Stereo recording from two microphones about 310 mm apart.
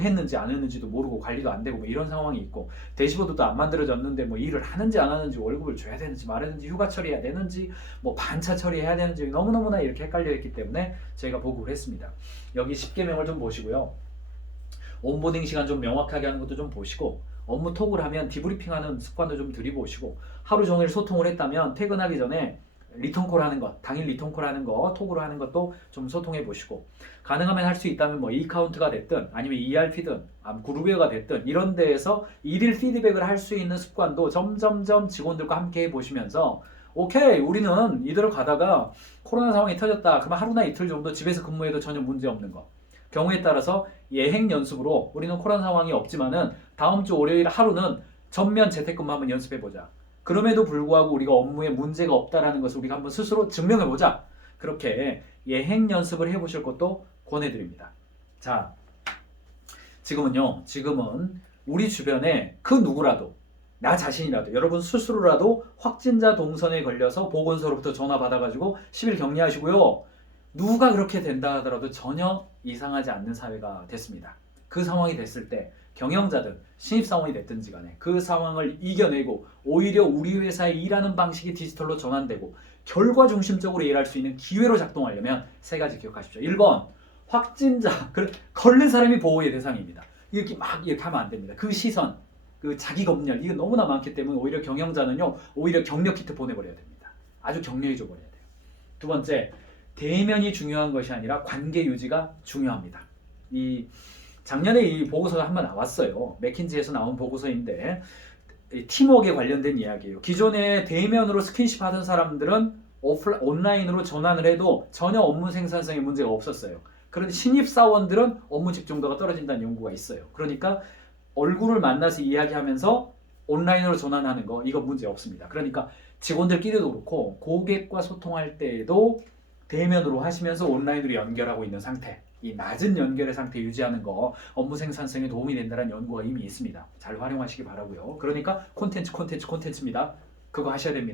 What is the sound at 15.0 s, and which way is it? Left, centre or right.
Speech, centre.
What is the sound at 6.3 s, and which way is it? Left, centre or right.
Speech, centre.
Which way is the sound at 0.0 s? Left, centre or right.
Centre.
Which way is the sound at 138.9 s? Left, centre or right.
Centre.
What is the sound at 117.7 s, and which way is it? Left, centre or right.
Speech, centre.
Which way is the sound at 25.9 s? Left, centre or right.
Centre.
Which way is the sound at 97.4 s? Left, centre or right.
Centre.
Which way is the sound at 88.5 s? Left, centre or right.
Centre.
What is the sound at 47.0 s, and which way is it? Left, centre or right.
Speech, centre.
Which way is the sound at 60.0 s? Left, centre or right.
Centre.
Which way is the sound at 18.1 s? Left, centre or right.
Centre.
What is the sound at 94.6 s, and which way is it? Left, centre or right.
Speech, centre.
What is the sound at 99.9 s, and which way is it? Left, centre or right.
Speech, centre.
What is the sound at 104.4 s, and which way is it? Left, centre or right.
Speech, centre.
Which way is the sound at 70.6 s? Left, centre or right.
Centre.